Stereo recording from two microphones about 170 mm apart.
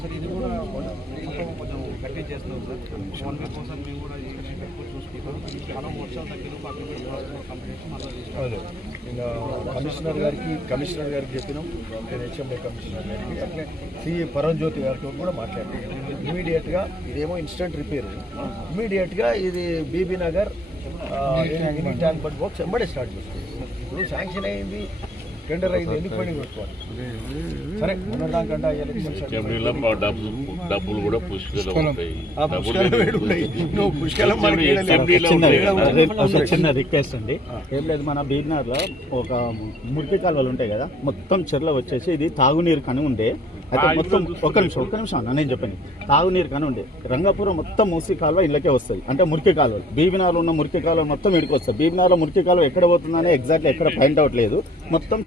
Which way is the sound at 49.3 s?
30° left (ahead or behind).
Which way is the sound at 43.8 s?
15° left (ahead or behind).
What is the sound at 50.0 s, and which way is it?
Speech, 45° left (ahead or behind).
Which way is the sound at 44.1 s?
40° left (ahead or behind).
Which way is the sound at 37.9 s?
40° left (ahead or behind).